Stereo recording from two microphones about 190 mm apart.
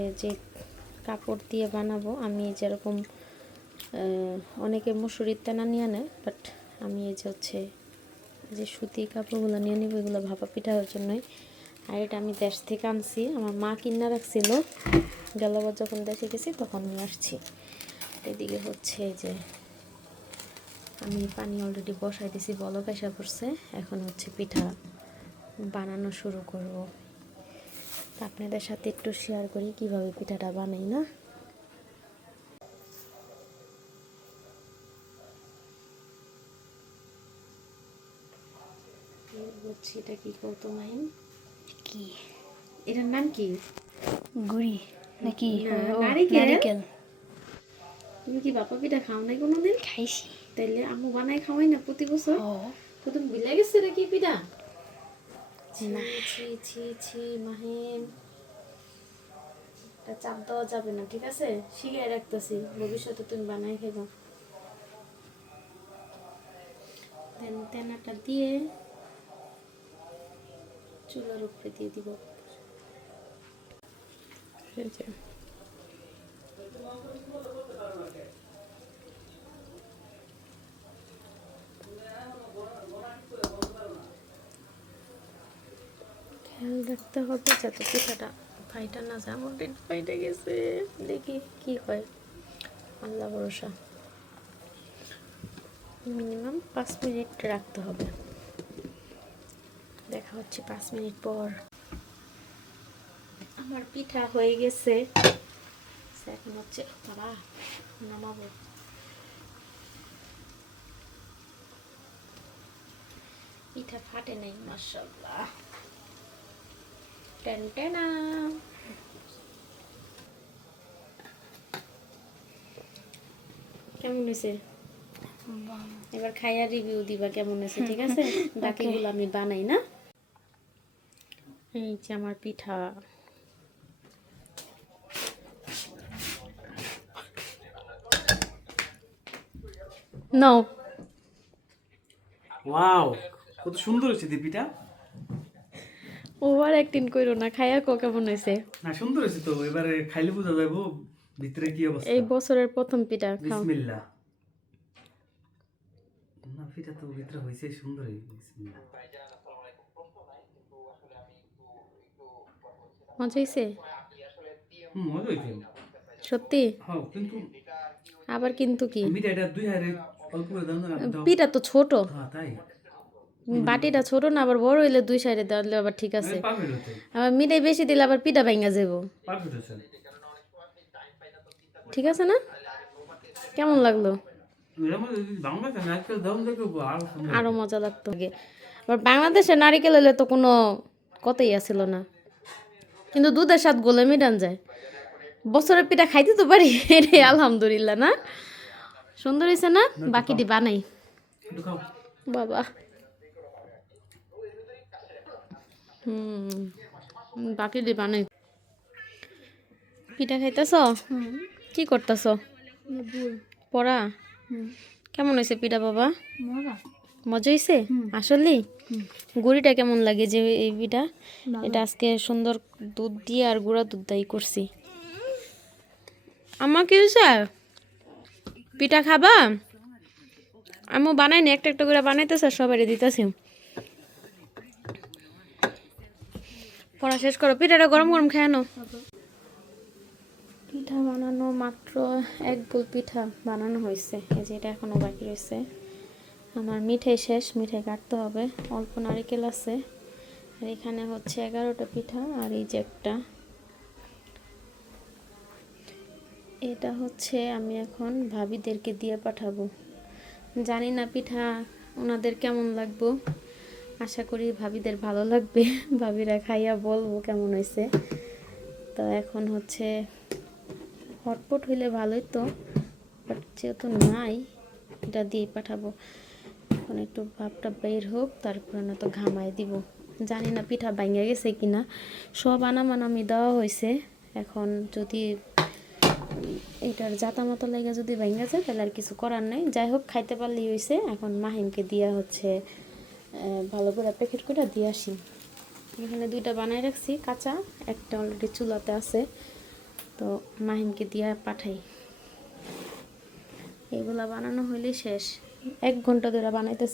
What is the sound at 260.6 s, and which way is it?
A woman's voice, 5° right (ahead or behind).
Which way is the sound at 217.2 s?
10° right (ahead or behind).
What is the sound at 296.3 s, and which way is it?
Speech, 5° right (ahead or behind).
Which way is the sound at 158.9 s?
40° left (ahead or behind).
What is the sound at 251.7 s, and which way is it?
Speech, 15° left (ahead or behind).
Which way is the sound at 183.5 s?
Centre (ahead or behind).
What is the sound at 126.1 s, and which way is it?
A woman's voice, 45° left (ahead or behind).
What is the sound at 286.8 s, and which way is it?
Speech, 15° right (ahead or behind).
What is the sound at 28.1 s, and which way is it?
Speech, centre (ahead or behind).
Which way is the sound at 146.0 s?
Centre (ahead or behind).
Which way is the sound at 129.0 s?
40° left (ahead or behind).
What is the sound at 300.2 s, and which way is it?
Speech, centre (ahead or behind).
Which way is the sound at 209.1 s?
Centre (ahead or behind).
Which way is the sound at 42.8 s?
40° right (ahead or behind).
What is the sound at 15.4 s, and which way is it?
Speech, 10° right (ahead or behind).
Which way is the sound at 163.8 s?
35° left (ahead or behind).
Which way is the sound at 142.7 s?
5° left (ahead or behind).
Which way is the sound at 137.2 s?
Centre (ahead or behind).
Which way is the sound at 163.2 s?
Centre (ahead or behind).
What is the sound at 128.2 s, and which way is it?
A woman's voice, centre (ahead or behind).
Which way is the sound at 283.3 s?
Centre (ahead or behind).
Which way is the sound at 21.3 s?
Centre (ahead or behind).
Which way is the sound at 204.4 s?
45° left (ahead or behind).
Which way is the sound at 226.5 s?
10° left (ahead or behind).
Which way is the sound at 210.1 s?
Centre (ahead or behind).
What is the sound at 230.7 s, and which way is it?
Speech, centre (ahead or behind).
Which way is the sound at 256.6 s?
Centre (ahead or behind).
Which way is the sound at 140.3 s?
Centre (ahead or behind).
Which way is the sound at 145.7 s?
15° right (ahead or behind).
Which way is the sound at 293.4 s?
25° right (ahead or behind).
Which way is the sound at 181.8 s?
Centre (ahead or behind).